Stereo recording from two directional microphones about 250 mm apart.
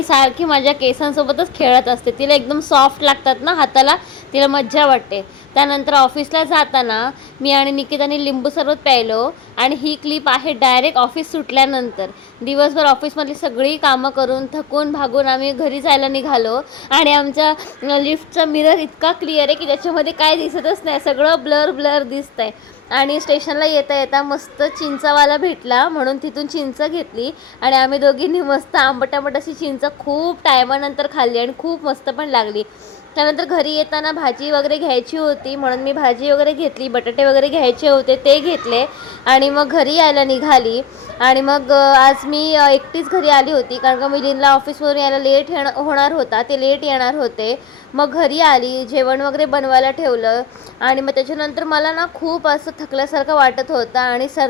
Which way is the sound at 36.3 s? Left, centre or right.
Left.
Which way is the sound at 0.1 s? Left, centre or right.
Left.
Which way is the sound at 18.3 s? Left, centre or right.
Left.